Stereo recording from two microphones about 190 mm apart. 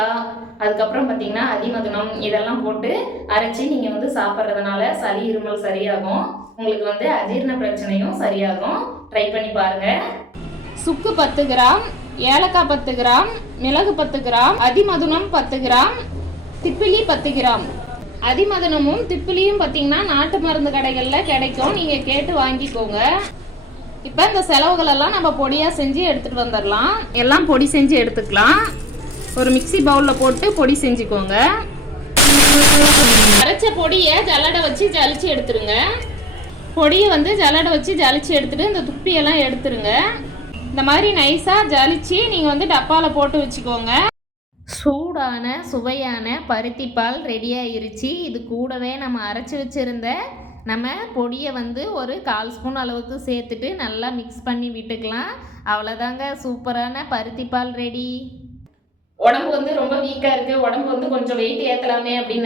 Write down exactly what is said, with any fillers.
அதுக்கப்புறம் பார்த்திங்கன்னா அதிமதுரம் இதெல்லாம் போட்டு அரைச்சி நீங்கள் வந்து சாப்பிட்றதுனால சளி இருமல் சரியாகும். உங்களுக்கு வந்து அஜீரண பிரச்சனையும் சரியாகும். ட்ரை பண்ணி பாருங்கள். சுக்கு பத்து கிராம், ஏலக்காய் பத்து கிராம், மிளகு பத்து கிராம், அதிமதுரம் பத்து கிராம், திப்பிலி பத்து கிராம். அதிமதுரமும் திப்பிலியும் பார்த்தீங்கன்னா நாட்டு மருந்து கடைகளில் கிடைக்கும், நீங்கள் கேட்டு வாங்கிக்கோங்க. இப்போ இந்த செலவுகளெல்லாம் நம்ம பொடியாக செஞ்சு எடுத்துகிட்டு வந்துடலாம். எல்லாம் பொடி செஞ்சு எடுத்துக்கலாம். ஒரு மிக்சி பவுலில் போட்டு பொடி செஞ்சுக்கோங்க. அரைச்ச பொடியை ஜல்லடை வச்சு ஜலிச்சு எடுத்துருங்க. பொடியை வந்து ஜல்லடை வச்சு ஜலிச்சு எடுத்துட்டு இந்த துப்பியெல்லாம் எடுத்துருங்க. இந்த மாதிரி நைஸாக ஜலிச்சு நீங்கள் வந்து டப்பாவில் போட்டு வச்சுக்கோங்க. சூடான சுவையான பருத்திப்பால் ரெடி ஆயிருச்சு. இது கூடவே நம்ம அரைச்சி வச்சுருந்த நம்ம பொடியை வந்து ஒரு கால் ஸ்பூன் அளவுக்கு சேர்த்துட்டு நல்லா மிக்ஸ் பண்ணி விட்டுக்கலாம். அவ்வளோதாங்க, சூப்பரான பருத்திப்பால் ரெடி. உடம்பு வந்து ரொம்ப வீக்காக இருக்குது, உடம்பு வந்து கொஞ்சம் வெயிட் ஏற்றலாமே அப்படின்னு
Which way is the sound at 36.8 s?
20° right (ahead or behind).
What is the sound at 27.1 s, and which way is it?
Speech, 15° left (ahead or behind).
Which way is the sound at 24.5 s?
15° right (ahead or behind).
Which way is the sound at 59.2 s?
Centre (ahead or behind).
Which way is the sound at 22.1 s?
20° right (ahead or behind).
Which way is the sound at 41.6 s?
15° right (ahead or behind).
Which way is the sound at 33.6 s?
30° right (ahead or behind).